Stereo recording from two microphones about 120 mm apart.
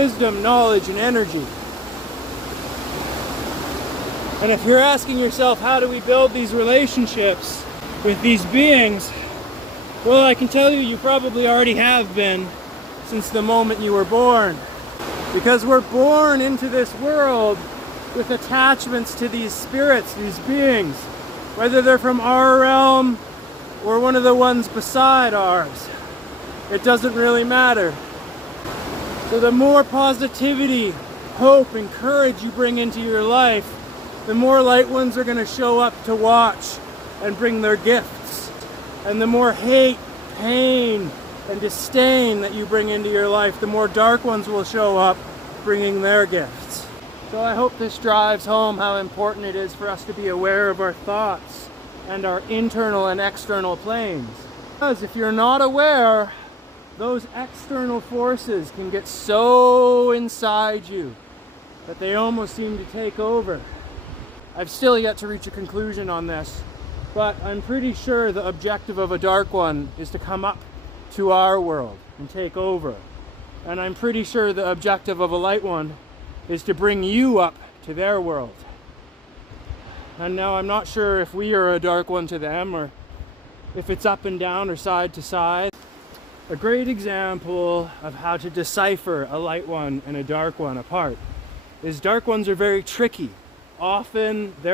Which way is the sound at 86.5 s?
40° right (ahead or behind).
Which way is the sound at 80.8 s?
35° right (ahead or behind).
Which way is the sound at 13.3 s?
40° right (ahead or behind).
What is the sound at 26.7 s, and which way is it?
Speech, 30° right (ahead or behind).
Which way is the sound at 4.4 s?
50° right (ahead or behind).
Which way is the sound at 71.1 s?
35° right (ahead or behind).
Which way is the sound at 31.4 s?
30° right (ahead or behind).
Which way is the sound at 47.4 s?
35° right (ahead or behind).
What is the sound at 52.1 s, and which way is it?
Speech, 45° right (ahead or behind).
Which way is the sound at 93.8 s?
65° right (ahead or behind).